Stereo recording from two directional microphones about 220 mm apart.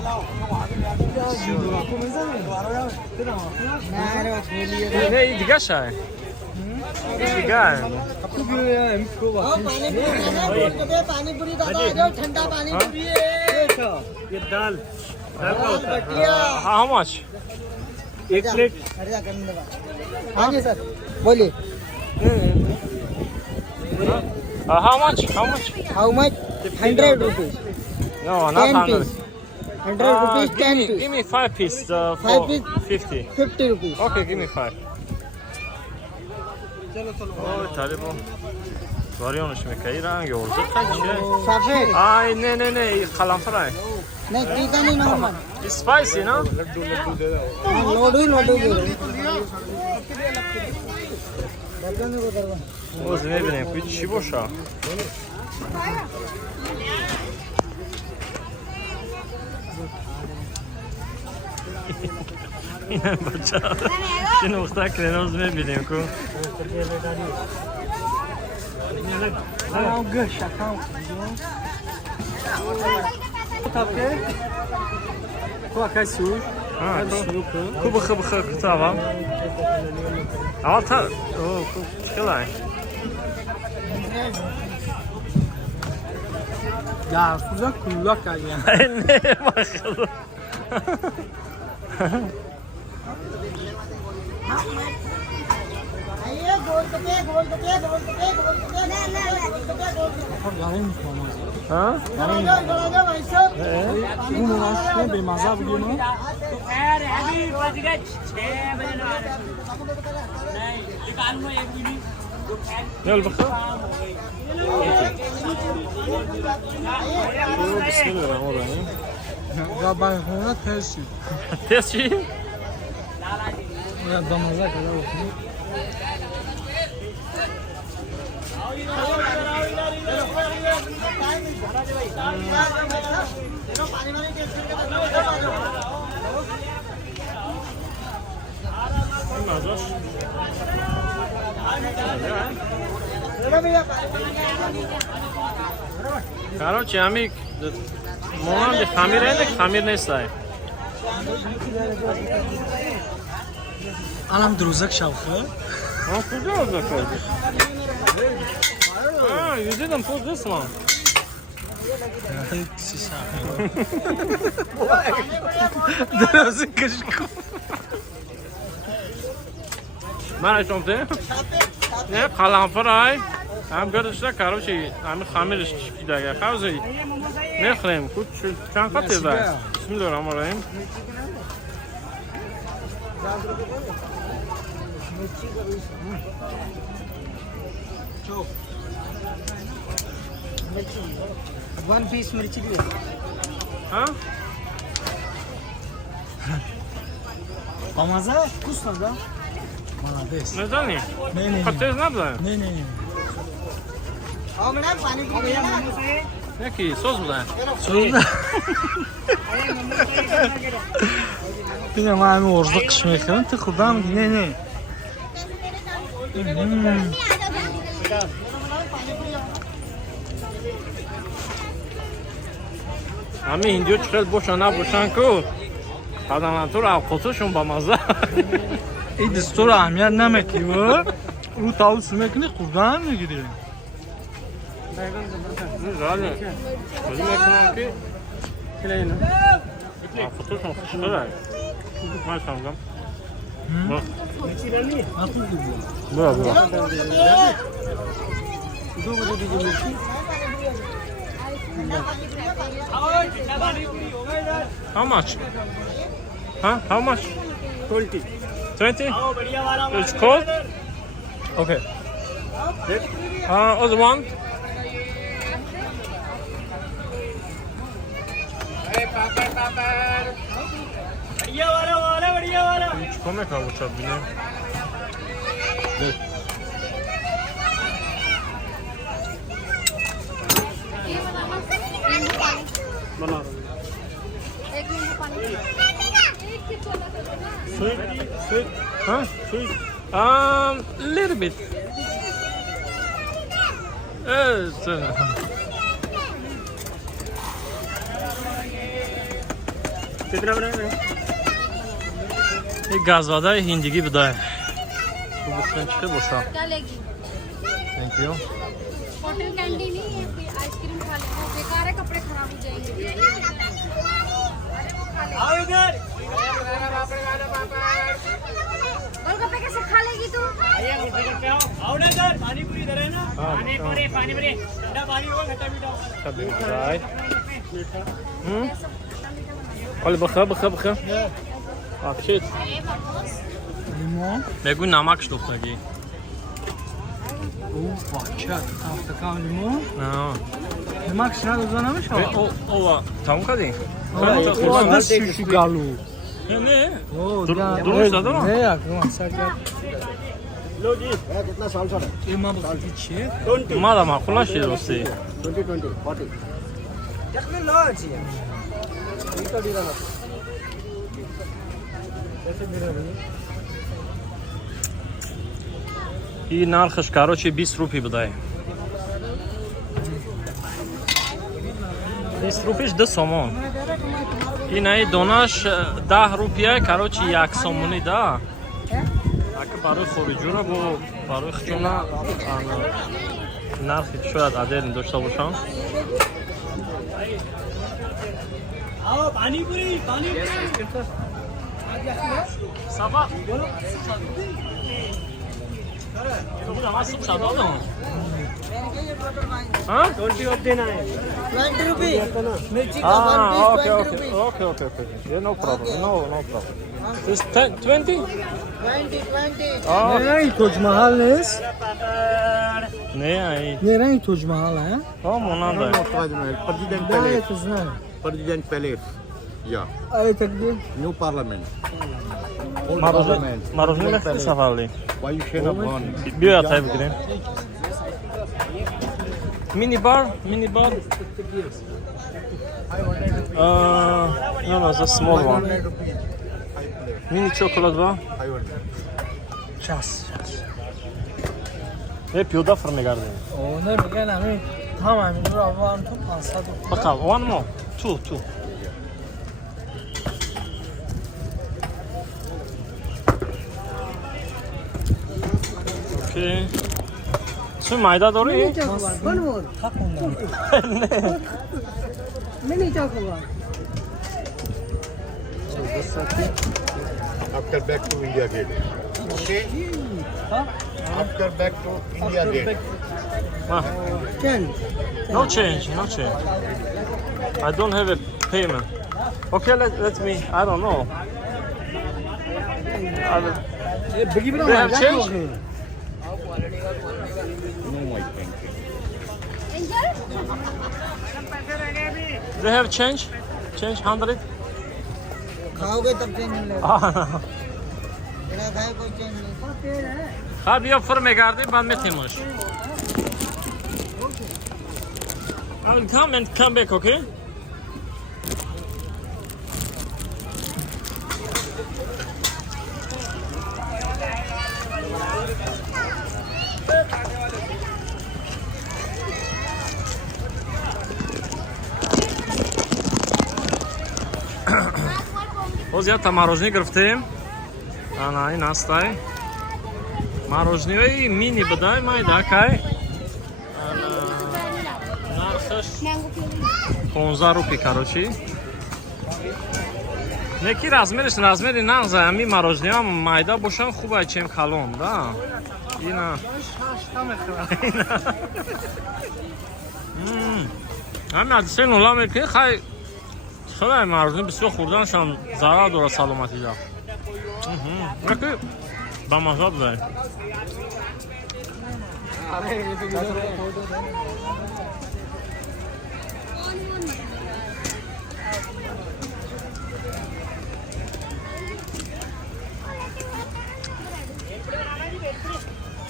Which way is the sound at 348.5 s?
25° left (ahead or behind).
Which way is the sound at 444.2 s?
40° right (ahead or behind).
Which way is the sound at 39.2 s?
5° left (ahead or behind).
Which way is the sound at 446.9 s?
5° left (ahead or behind).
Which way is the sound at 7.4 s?
10° left (ahead or behind).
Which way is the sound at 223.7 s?
5° left (ahead or behind).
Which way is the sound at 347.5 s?
Centre (ahead or behind).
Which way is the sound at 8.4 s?
45° left (ahead or behind).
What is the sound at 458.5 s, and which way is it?
Speech, 15° left (ahead or behind).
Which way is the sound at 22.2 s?
15° left (ahead or behind).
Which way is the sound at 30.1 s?
10° left (ahead or behind).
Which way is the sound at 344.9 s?
45° left (ahead or behind).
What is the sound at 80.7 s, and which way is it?
Speech, 10° left (ahead or behind).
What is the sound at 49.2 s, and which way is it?
Speech, 40° left (ahead or behind).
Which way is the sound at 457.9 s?
10° right (ahead or behind).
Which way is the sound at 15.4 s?
Centre (ahead or behind).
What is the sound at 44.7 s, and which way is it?
Speech, 25° right (ahead or behind).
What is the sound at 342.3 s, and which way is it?
Speech, 60° left (ahead or behind).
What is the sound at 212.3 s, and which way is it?
Speech, 15° right (ahead or behind).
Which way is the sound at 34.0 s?
20° left (ahead or behind).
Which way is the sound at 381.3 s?
Centre (ahead or behind).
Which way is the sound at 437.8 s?
15° left (ahead or behind).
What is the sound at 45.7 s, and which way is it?
Speech, 5° right (ahead or behind).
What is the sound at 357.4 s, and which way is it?
Speech, 45° left (ahead or behind).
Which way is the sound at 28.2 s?
5° left (ahead or behind).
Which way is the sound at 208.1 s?
Centre (ahead or behind).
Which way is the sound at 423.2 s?
15° right (ahead or behind).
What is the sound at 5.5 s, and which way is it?
Speech, 15° left (ahead or behind).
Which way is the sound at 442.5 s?
15° right (ahead or behind).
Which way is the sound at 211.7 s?
15° right (ahead or behind).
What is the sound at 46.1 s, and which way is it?
Speech, 5° right (ahead or behind).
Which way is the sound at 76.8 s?
10° left (ahead or behind).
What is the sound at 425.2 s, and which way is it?
Speech, 5° left (ahead or behind).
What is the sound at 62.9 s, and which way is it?
Speech, 5° left (ahead or behind).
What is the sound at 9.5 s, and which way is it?
Speech, 25° right (ahead or behind).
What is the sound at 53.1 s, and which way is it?
Speech, 10° left (ahead or behind).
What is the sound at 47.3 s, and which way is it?
Speech, 35° left (ahead or behind).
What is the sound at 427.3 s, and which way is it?
Chatter, 35° right (ahead or behind).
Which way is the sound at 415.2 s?
5° right (ahead or behind).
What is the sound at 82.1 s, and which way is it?
Speech, 10° left (ahead or behind).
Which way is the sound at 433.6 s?
25° left (ahead or behind).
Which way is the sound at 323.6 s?
40° right (ahead or behind).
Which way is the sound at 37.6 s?
5° left (ahead or behind).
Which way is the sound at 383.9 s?
10° right (ahead or behind).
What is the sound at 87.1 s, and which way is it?
Speech, 20° left (ahead or behind).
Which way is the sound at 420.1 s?
15° right (ahead or behind).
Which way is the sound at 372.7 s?
15° left (ahead or behind).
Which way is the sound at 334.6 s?
5° left (ahead or behind).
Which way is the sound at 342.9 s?
15° left (ahead or behind).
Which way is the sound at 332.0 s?
20° right (ahead or behind).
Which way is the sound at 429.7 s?
15° left (ahead or behind).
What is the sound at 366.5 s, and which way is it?
Speech, 10° right (ahead or behind).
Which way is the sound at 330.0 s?
5° left (ahead or behind).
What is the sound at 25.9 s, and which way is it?
Speech, 20° right (ahead or behind).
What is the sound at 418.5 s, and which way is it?
Speech, centre (ahead or behind).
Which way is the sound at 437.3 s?
20° left (ahead or behind).